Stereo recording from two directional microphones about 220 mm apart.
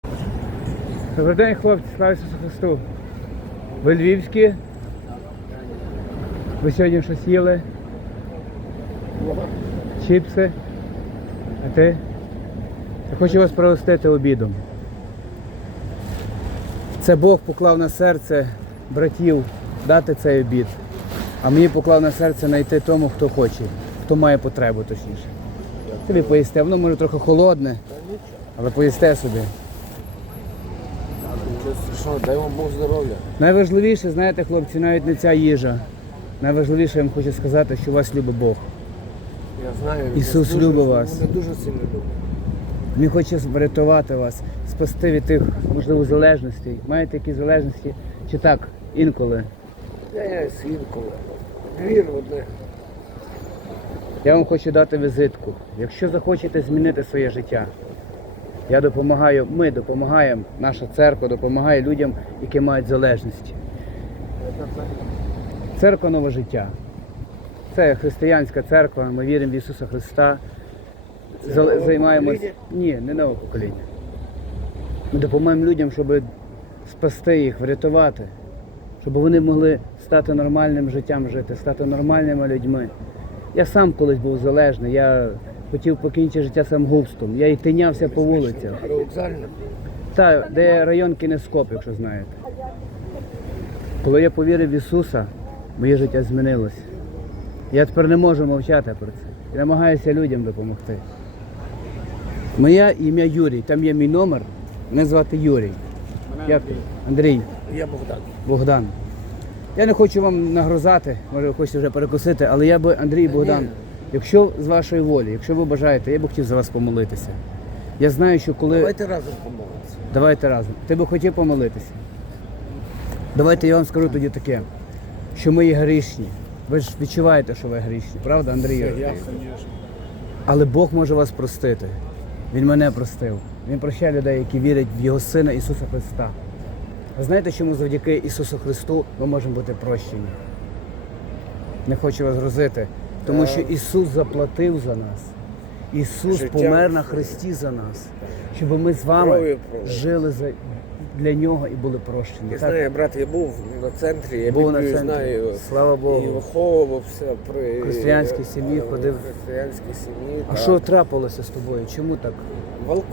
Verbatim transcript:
Добрий день, хлопці, слава Ісусу Христу. Ви львівські? Ви сьогодні щось їли? Чіпси? А ти? Я хочу вас пригостити обідом. Це Бог поклав на серце братів дати цей обід. А мені поклав на серце знайти тому, хто хоче, хто має потребу, точніше. Тобі поїсти, воно може трохи холодне, але поїсти собі. Дай вам Бог здоров'я. Найважливіше, знаєте, хлопці, навіть не ця їжа. Найважливіше, я вам хочу сказати, що вас любить Бог. Я знаю, Ісус любить вас. Мене дуже сильно любить. Він хоче врятувати вас, спасти від тих, можливо, залежностей. Маєте які залежності? Чи так, інколи? Не, інколи. Вір в одне. Я вам хочу дати візитку. Якщо захочете змінити своє життя, я допомагаю, ми допомагаємо, наша церква допомагає людям, які мають залежності. Церква «Нове життя». Це християнська церква, ми віримо в Ісуса Христа. Займаємось... Ні, не нове покоління. Ми допомагаємо людям, щоб спасти їх, врятувати, щоб вони могли стати нормальним життям жити, стати нормальними людьми. Я сам колись був залежний, я хотів покінчити життя самогубством, я і тинявся по вулицях. Так, де район Кінескоп, якщо знаєте. Коли я повірив в Ісуса, моє життя змінилося. Я тепер не можу мовчати про це. Я намагаюся людям допомогти. Моє ім'я Юрій, там є мій номер, мене звати Юрій. Я Андрій. Я Богдан. Богдан. Я не хочу вам нагрузати, може ви хочете вже перекусити, але я би, Андрій Богдан, якщо з вашої волі, якщо ви бажаєте, я б хотів за вас помолитися. Я знаю, що коли... Давайте разом помолитися. Давайте разом. Ти б хотів помолитися? Давайте я вам скажу тоді таке, що ми є грішні. Ви ж відчуваєте, що ви грішні, правда, Андрій? Але Бог може вас простити. Він мене простив. Він прощає людей, які вірять в Його Сина Ісуса Христа. Ви знаєте, чому завдяки Ісусу Христу ми можемо бути прощені? Не хочу вас грозити, тому що Ісус заплатив за нас. Ісус помер на хресті за нас, щоб ми з вами жили для Нього і були прощені. Я знаю, брат, я був на центрі, я був на центрі. Знаю, слава Богу. І виховувався при християнській сім'ї, ходив. Християнській сім'ї. А так. Що трапилося з тобою? Чому так? В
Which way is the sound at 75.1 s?
60° left (ahead or behind).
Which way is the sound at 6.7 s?
55° left (ahead or behind).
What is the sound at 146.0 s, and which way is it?
A man's voice, 60° left (ahead or behind).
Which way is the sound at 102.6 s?
55° left (ahead or behind).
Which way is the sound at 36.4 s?
55° left (ahead or behind).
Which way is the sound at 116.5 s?
65° left (ahead or behind).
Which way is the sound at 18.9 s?
60° left (ahead or behind).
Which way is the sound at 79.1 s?
65° left (ahead or behind).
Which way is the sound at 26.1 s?
55° left (ahead or behind).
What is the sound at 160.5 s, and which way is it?
A man's voice, 60° left (ahead or behind).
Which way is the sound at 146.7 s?
70° left (ahead or behind).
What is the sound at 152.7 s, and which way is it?
Speech, 35° left (ahead or behind).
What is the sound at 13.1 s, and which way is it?
Speech, 60° left (ahead or behind).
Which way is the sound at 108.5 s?
60° left (ahead or behind).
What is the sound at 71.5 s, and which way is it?
Speech, 60° left (ahead or behind).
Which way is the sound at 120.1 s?
65° left (ahead or behind).